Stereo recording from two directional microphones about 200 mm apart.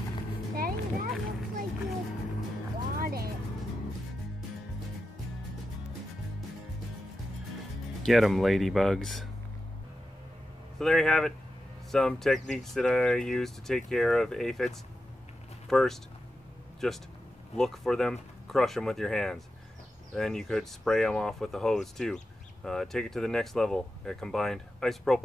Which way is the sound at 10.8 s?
Centre (ahead or behind).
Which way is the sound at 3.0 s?
50° right (ahead or behind).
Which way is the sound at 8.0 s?
Centre (ahead or behind).